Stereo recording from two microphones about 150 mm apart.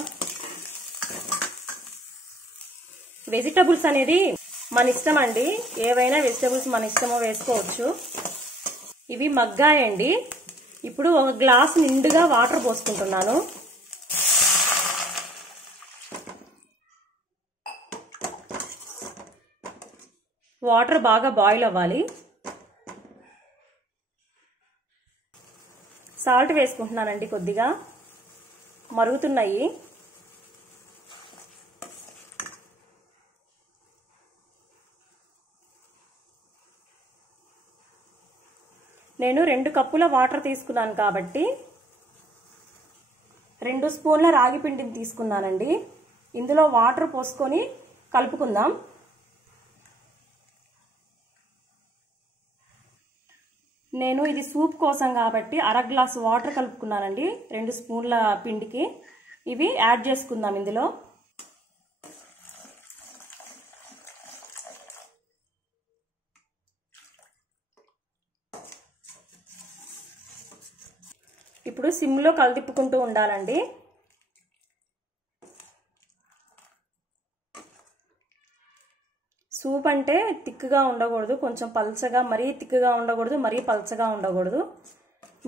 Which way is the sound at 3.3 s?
15° right (ahead or behind).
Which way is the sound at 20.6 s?
15° right (ahead or behind).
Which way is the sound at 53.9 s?
15° right (ahead or behind).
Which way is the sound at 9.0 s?
20° right (ahead or behind).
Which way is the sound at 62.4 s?
15° left (ahead or behind).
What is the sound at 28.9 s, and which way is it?
Speech, 15° right (ahead or behind).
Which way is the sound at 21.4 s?
15° right (ahead or behind).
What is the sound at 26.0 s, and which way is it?
Speech, 15° right (ahead or behind).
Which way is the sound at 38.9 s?
15° right (ahead or behind).